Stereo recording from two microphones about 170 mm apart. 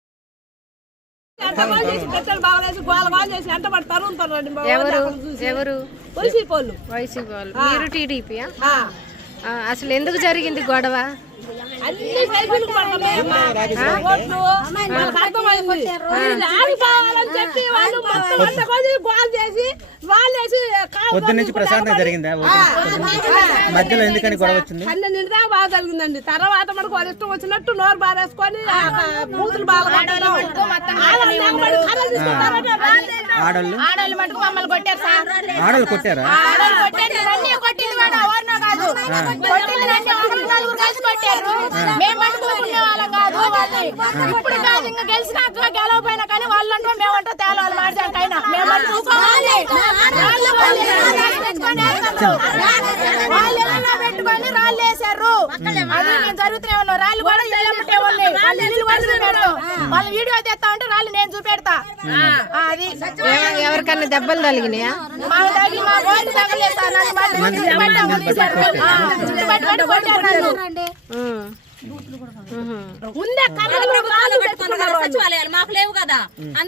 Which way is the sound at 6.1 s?
35° right (ahead or behind).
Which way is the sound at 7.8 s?
Centre (ahead or behind).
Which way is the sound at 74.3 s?
60° right (ahead or behind).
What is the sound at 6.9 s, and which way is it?
A woman's voice, centre (ahead or behind).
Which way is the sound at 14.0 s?
40° right (ahead or behind).